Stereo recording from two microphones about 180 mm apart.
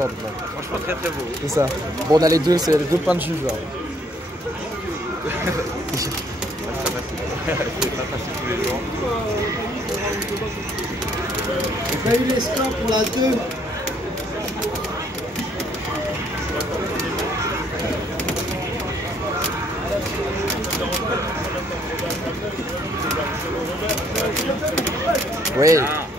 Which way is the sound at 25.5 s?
15° right (ahead or behind).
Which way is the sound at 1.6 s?
15° right (ahead or behind).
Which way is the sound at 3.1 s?
5° right (ahead or behind).